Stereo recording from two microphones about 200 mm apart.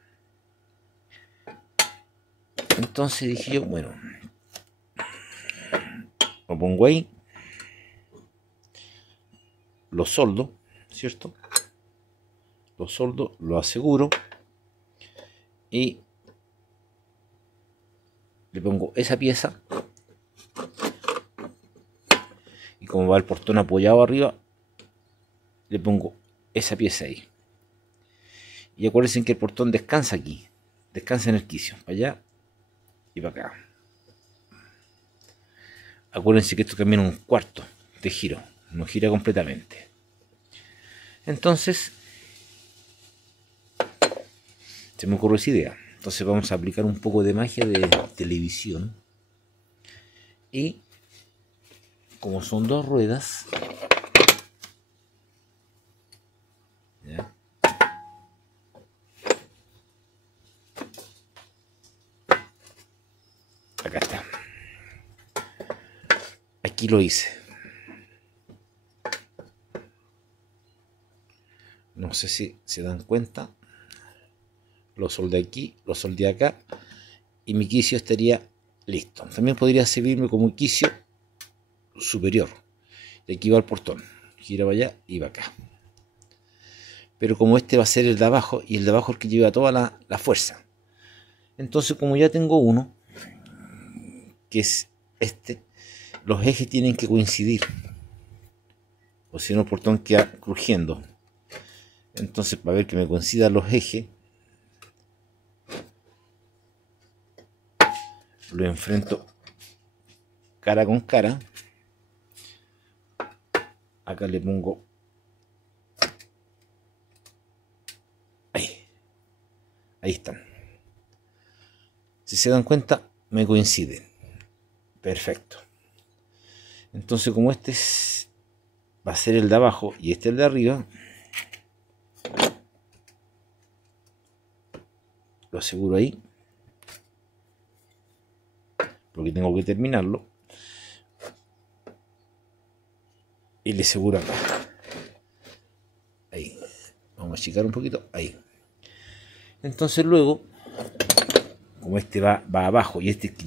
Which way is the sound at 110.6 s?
10° right (ahead or behind).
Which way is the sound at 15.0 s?
10° right (ahead or behind).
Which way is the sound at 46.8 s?
15° left (ahead or behind).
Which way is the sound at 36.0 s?
5° right (ahead or behind).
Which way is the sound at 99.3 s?
10° right (ahead or behind).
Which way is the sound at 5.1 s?
Centre (ahead or behind).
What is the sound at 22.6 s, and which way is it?
Speech, 10° right (ahead or behind).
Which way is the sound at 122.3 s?
15° right (ahead or behind).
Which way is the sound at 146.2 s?
15° right (ahead or behind).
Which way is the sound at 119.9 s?
5° right (ahead or behind).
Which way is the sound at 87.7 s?
20° right (ahead or behind).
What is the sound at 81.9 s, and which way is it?
Speech, 20° right (ahead or behind).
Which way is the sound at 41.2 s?
5° right (ahead or behind).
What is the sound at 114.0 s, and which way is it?
Speech, 10° right (ahead or behind).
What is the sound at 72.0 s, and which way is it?
Speech, 20° right (ahead or behind).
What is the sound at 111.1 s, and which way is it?
Speech, 30° right (ahead or behind).